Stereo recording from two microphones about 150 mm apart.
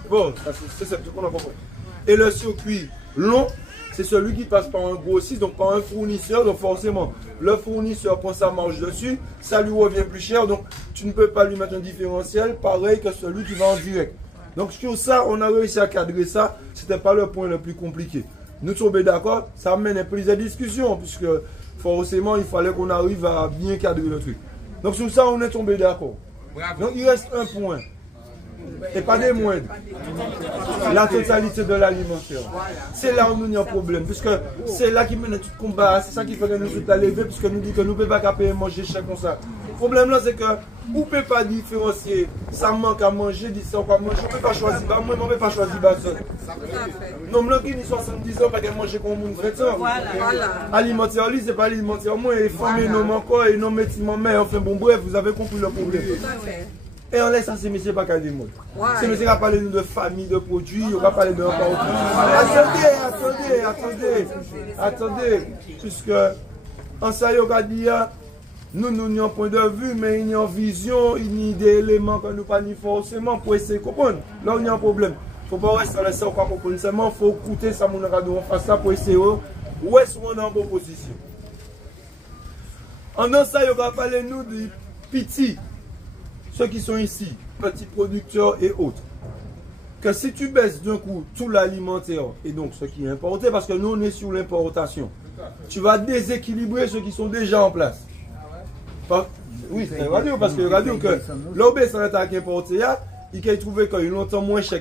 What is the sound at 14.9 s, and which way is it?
Speech, 10° right (ahead or behind).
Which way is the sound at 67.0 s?
15° right (ahead or behind).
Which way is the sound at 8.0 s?
10° right (ahead or behind).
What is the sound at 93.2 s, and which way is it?
A man's voice, 15° right (ahead or behind).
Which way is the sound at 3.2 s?
10° right (ahead or behind).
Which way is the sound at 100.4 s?
15° right (ahead or behind).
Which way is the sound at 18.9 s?
10° right (ahead or behind).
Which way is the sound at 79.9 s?
15° right (ahead or behind).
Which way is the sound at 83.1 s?
15° right (ahead or behind).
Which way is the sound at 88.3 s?
15° right (ahead or behind).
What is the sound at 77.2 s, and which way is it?
A man's voice, 15° right (ahead or behind).